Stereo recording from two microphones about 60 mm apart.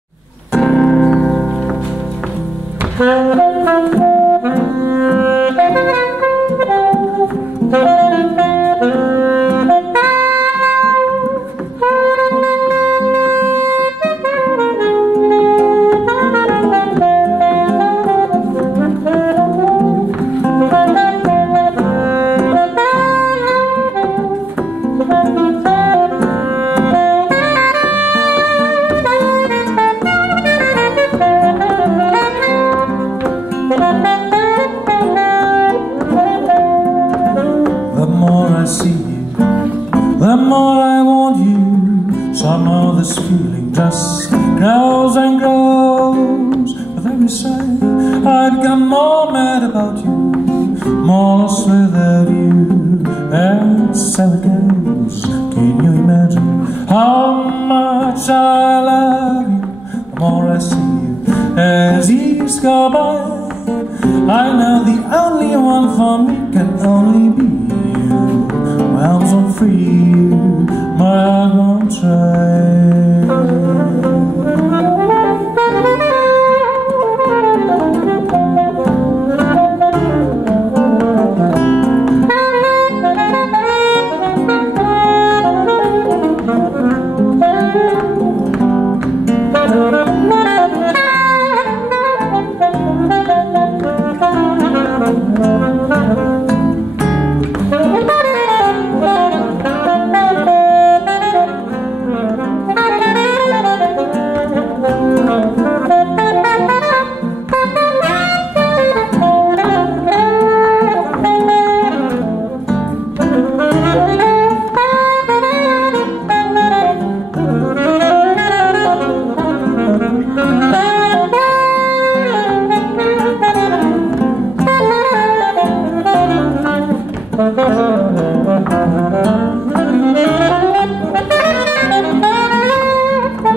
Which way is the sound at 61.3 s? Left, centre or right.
Left.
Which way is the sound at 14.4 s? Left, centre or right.
Right.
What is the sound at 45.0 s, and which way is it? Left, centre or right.
Music, left.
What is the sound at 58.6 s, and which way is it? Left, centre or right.
Music, left.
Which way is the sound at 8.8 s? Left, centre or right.
Centre.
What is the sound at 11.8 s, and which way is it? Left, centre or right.
Saxophone, right.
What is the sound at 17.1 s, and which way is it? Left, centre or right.
Music, centre.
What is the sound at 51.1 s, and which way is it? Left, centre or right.
Music, left.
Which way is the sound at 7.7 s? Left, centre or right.
Right.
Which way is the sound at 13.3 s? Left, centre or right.
Right.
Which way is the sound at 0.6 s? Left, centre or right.
Centre.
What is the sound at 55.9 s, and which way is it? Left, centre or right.
Music, left.